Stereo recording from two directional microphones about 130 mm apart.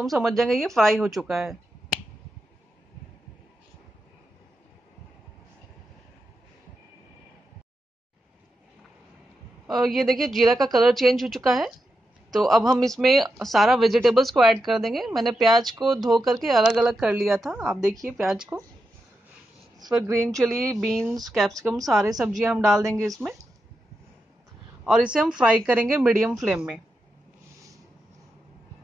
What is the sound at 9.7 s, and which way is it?
A woman's voice, centre (ahead or behind).